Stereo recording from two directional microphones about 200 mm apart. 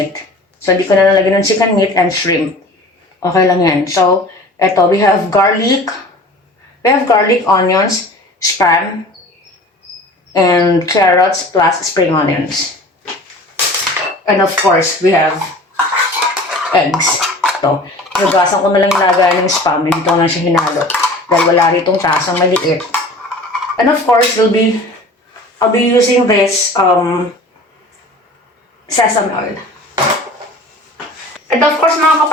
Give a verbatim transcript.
So, di ko na nalagyan ng chicken meat and shrimp. Okay lang yan. So, eto, we have garlic. We have garlic, onions, spam, and carrots plus spring onions. And of course, we have eggs. Ito. Nagasan ko na lang ilagay ng spam. Hindi ko na siya hinalo. Dahil wala ritong tasang maliit. And of course, we'll be, I'll be using this um, sesame oil. And of course, mga kapatid,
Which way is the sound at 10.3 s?
15° left (ahead or behind).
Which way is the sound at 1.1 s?
20° left (ahead or behind).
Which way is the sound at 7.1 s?
20° left (ahead or behind).